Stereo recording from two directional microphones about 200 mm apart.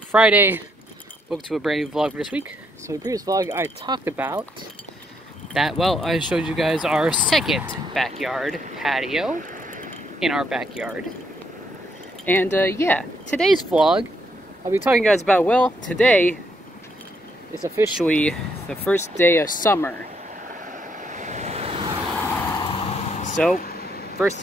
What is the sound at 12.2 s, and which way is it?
Speech, 10° left (ahead or behind).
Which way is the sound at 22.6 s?
30° left (ahead or behind).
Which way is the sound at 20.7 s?
40° right (ahead or behind).